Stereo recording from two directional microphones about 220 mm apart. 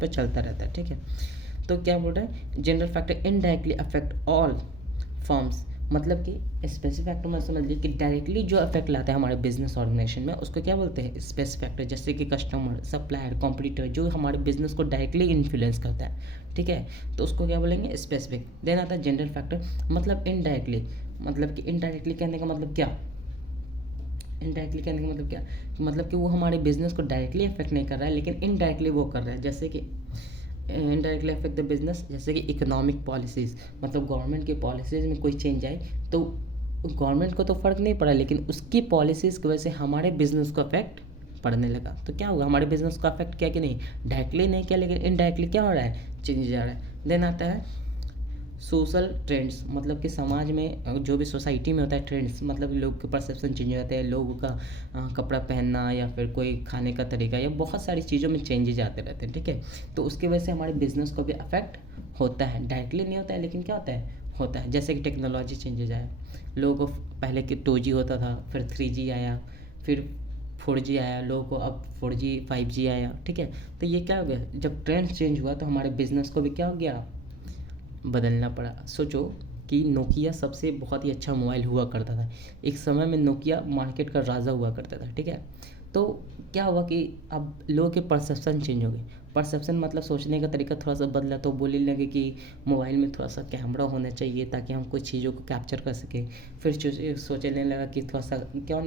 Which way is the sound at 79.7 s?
50° right (ahead or behind).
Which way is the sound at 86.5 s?
45° right (ahead or behind).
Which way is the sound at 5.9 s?
40° right (ahead or behind).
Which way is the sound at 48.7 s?
55° right (ahead or behind).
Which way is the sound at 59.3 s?
55° right (ahead or behind).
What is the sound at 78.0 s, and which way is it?
Speech, 55° right (ahead or behind).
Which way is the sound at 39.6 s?
45° right (ahead or behind).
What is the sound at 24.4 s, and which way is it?
A woman's voice, 45° right (ahead or behind).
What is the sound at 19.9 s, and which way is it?
A woman's voice, 50° right (ahead or behind).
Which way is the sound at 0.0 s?
55° right (ahead or behind).